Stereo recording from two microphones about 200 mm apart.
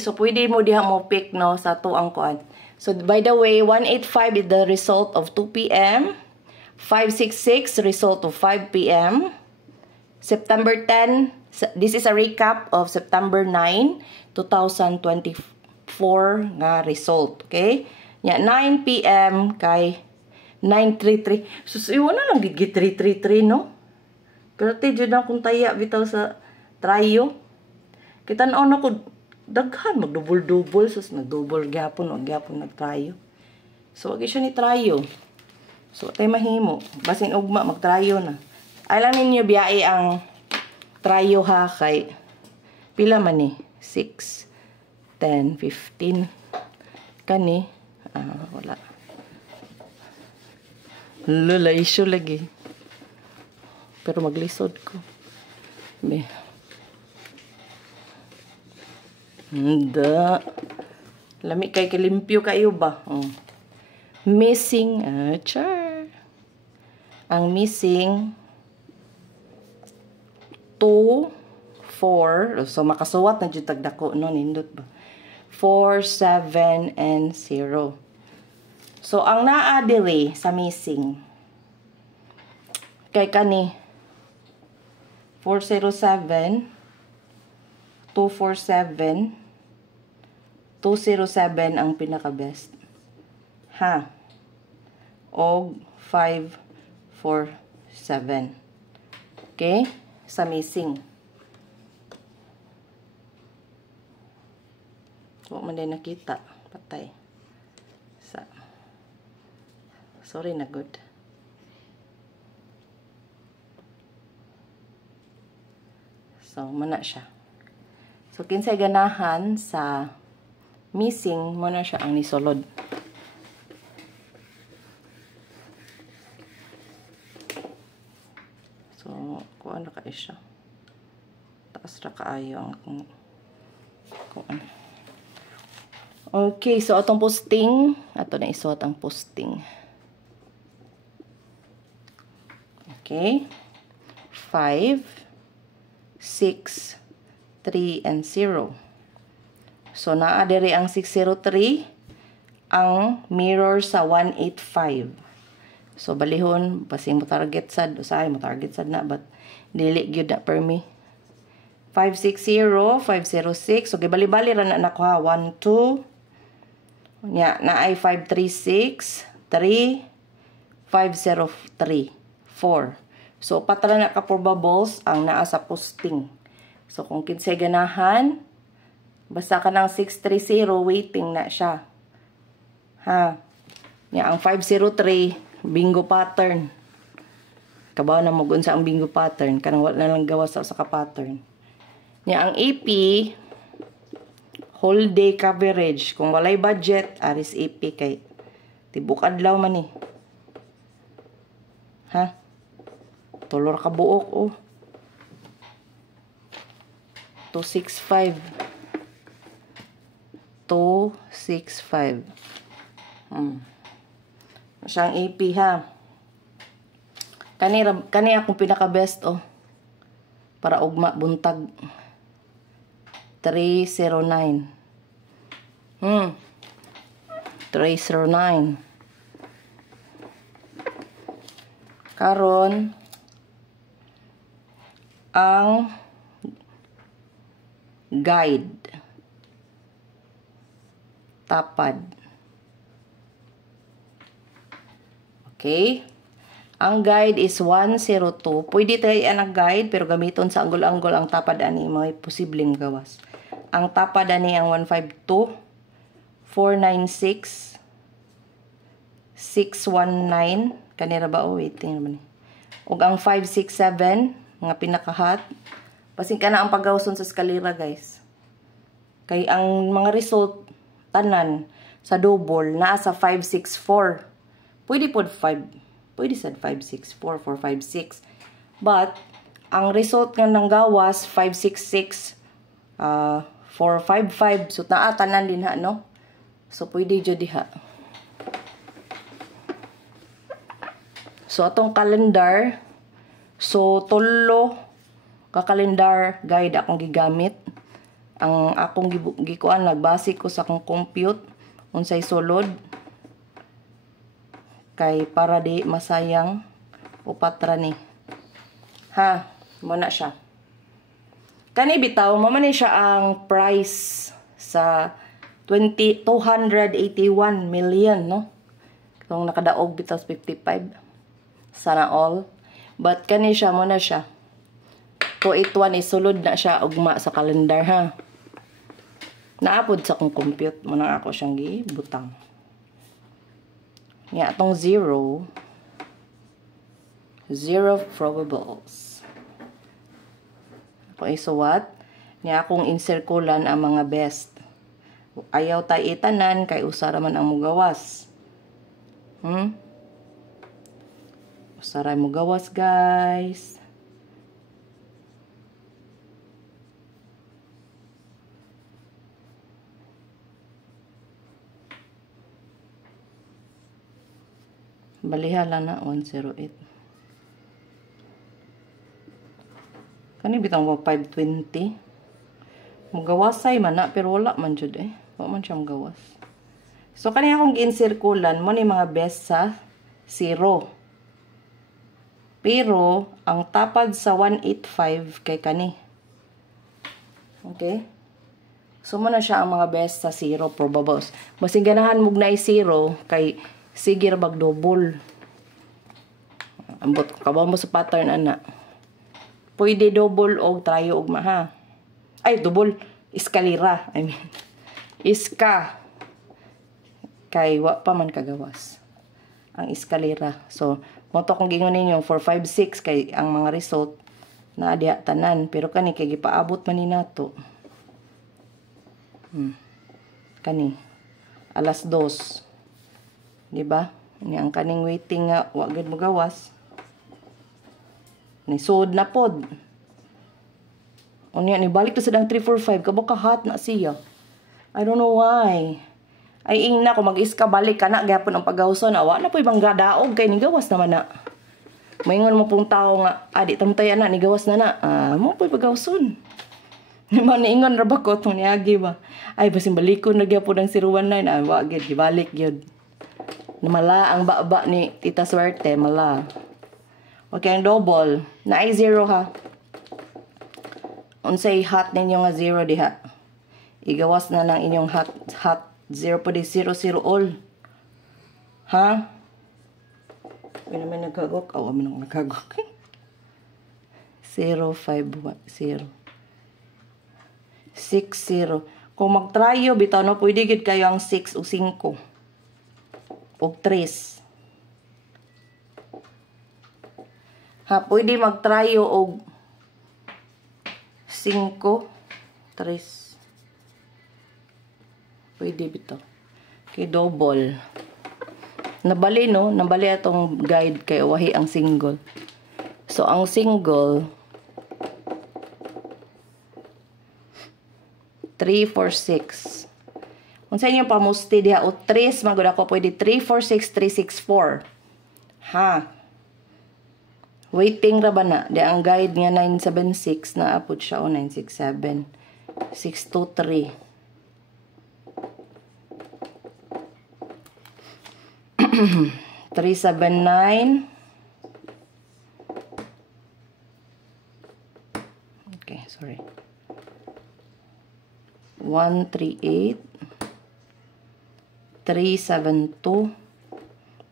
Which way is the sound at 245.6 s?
20° right (ahead or behind).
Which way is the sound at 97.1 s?
35° right (ahead or behind).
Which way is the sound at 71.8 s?
40° right (ahead or behind).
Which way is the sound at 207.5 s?
30° right (ahead or behind).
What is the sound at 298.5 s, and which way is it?
Speech, 50° right (ahead or behind).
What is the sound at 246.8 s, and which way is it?
Speech, 35° right (ahead or behind).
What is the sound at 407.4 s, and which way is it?
Speech, 30° right (ahead or behind).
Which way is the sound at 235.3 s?
30° right (ahead or behind).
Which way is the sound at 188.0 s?
45° right (ahead or behind).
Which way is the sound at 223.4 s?
35° right (ahead or behind).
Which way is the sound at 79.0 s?
25° right (ahead or behind).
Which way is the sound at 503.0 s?
30° right (ahead or behind).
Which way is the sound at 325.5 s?
20° right (ahead or behind).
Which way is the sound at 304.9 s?
35° right (ahead or behind).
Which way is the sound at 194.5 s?
40° right (ahead or behind).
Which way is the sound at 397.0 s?
35° right (ahead or behind).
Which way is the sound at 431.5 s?
35° right (ahead or behind).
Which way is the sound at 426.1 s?
35° right (ahead or behind).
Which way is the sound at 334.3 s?
35° right (ahead or behind).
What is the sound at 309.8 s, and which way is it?
Speech, 10° right (ahead or behind).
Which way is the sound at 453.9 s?
35° right (ahead or behind).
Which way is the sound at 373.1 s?
35° right (ahead or behind).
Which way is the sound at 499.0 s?
40° right (ahead or behind).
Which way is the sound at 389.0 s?
15° right (ahead or behind).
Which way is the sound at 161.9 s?
35° right (ahead or behind).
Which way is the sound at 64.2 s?
40° right (ahead or behind).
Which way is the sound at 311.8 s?
20° right (ahead or behind).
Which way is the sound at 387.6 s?
25° right (ahead or behind).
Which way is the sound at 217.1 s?
20° right (ahead or behind).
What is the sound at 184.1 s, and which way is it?
Speech, 40° right (ahead or behind).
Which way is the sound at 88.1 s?
35° right (ahead or behind).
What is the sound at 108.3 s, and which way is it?
Speech, centre (ahead or behind).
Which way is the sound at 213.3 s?
10° right (ahead or behind).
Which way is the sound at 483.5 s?
35° right (ahead or behind).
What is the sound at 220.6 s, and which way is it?
Speech, 35° right (ahead or behind).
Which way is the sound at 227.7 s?
45° right (ahead or behind).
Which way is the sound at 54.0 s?
15° right (ahead or behind).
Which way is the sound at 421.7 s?
35° right (ahead or behind).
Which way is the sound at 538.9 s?
40° right (ahead or behind).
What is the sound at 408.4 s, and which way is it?
A woman's voice, 20° right (ahead or behind).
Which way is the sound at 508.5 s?
40° right (ahead or behind).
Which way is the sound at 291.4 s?
45° right (ahead or behind).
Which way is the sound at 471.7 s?
40° right (ahead or behind).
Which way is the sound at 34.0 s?
5° right (ahead or behind).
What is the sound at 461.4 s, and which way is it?
Speech, 40° right (ahead or behind).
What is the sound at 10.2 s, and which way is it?
A woman's voice, 35° right (ahead or behind).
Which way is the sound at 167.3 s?
35° right (ahead or behind).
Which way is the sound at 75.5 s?
40° right (ahead or behind).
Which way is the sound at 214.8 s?
20° right (ahead or behind).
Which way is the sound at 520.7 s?
35° right (ahead or behind).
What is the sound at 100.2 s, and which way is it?
A woman's voice, 10° right (ahead or behind).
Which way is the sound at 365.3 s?
35° right (ahead or behind).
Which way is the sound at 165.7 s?
40° right (ahead or behind).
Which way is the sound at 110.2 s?
5° right (ahead or behind).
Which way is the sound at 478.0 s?
35° right (ahead or behind).